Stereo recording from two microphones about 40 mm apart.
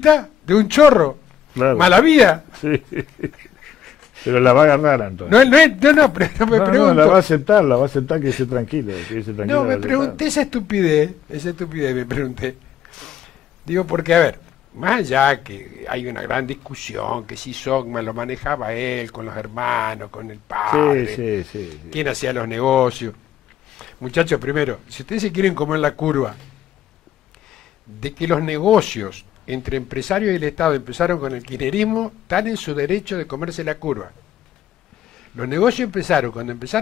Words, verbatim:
de un chorro. Claro. Mala vida. Sí. Pero la va a ganar, Antonio. No, no, no, no, pero no me no, pregunto. No, la va a aceptar, la va a aceptar, que dice tranquilo. Que dice tranquilo, no, me pregunté esa estupidez, esa estupidez me pregunté. Digo, porque, a ver, más allá que hay una gran discusión, que si Sogman lo manejaba él, con los hermanos, con el padre, sí, sí, sí, sí. quién hacía los negocios. Muchachos, primero, si ustedes se quieren comer la curva de que los negocios entre empresarios y el Estado empezaron con el kirchnerismo, están en su derecho de comerse la curva. Los negocios empezaron cuando empezaron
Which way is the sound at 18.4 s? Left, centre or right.
Centre.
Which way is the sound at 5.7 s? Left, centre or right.
Centre.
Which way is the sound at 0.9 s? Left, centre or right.
Centre.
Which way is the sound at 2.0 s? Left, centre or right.
Centre.